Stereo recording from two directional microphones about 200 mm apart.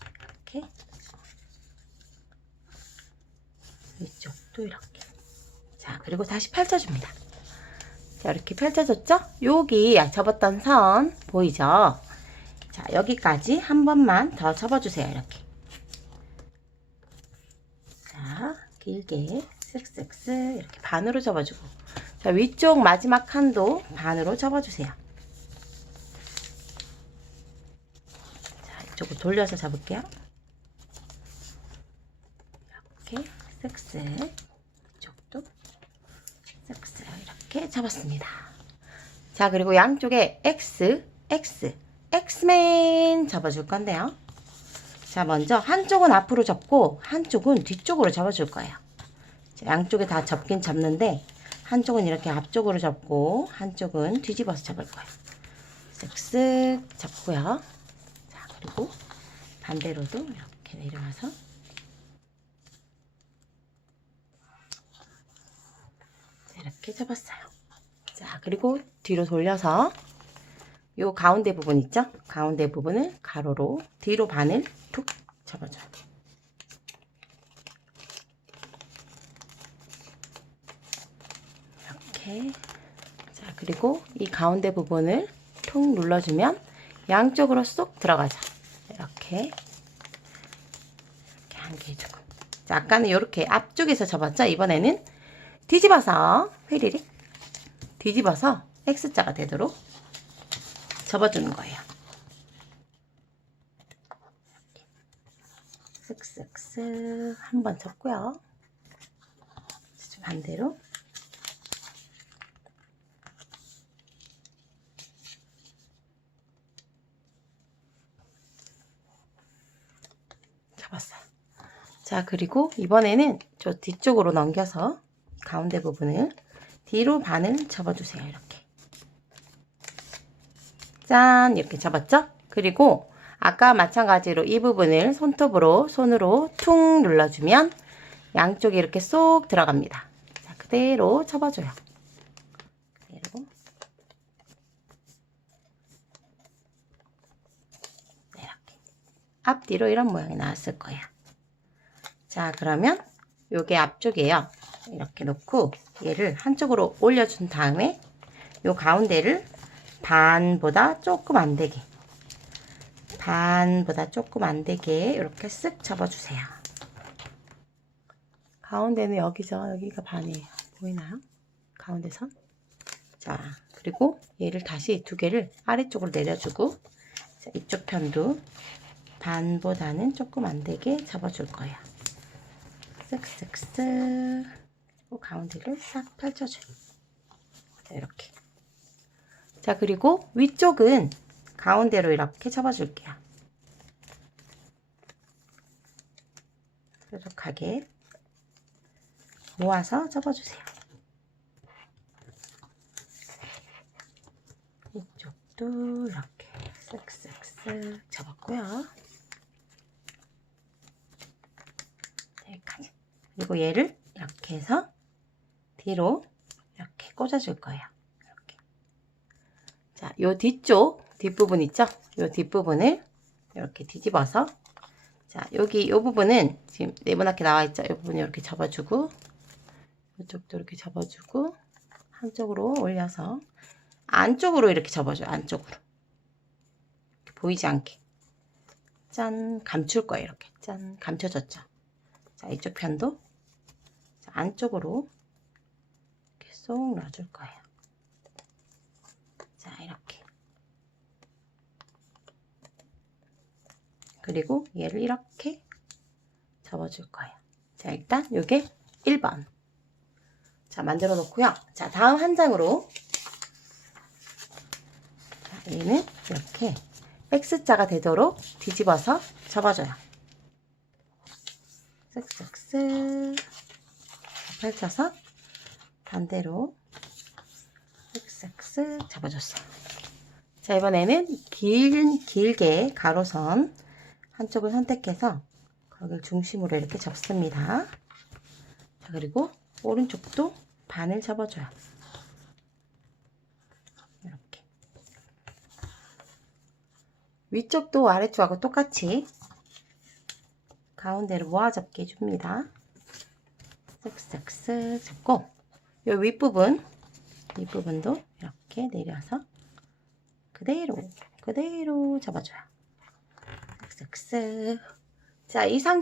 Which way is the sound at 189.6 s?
5° right (ahead or behind).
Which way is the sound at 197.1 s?
10° right (ahead or behind).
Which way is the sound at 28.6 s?
5° right (ahead or behind).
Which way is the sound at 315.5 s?
5° right (ahead or behind).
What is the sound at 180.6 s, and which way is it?
Speech, 10° right (ahead or behind).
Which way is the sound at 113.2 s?
10° right (ahead or behind).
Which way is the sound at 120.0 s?
10° right (ahead or behind).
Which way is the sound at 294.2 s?
5° right (ahead or behind).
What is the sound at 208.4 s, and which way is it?
Speech, 5° left (ahead or behind).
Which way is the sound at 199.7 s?
10° right (ahead or behind).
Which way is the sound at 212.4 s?
10° right (ahead or behind).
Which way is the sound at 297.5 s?
15° right (ahead or behind).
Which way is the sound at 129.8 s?
10° right (ahead or behind).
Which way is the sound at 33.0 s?
5° right (ahead or behind).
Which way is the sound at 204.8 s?
10° right (ahead or behind).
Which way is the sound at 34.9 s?
20° right (ahead or behind).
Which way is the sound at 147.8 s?
10° right (ahead or behind).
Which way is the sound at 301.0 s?
15° right (ahead or behind).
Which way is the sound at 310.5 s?
5° right (ahead or behind).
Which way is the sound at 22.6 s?
10° right (ahead or behind).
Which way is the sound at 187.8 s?
Centre (ahead or behind).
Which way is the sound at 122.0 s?
Centre (ahead or behind).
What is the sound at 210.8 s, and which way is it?
Shuffling cards, 10° right (ahead or behind).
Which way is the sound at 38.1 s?
10° right (ahead or behind).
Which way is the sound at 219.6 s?
5° right (ahead or behind).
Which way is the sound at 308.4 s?
5° right (ahead or behind).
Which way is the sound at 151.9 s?
10° right (ahead or behind).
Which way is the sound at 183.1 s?
5° right (ahead or behind).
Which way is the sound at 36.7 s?
5° right (ahead or behind).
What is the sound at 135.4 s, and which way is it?
Speech, 10° right (ahead or behind).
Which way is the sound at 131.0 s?
10° right (ahead or behind).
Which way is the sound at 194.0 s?
10° right (ahead or behind).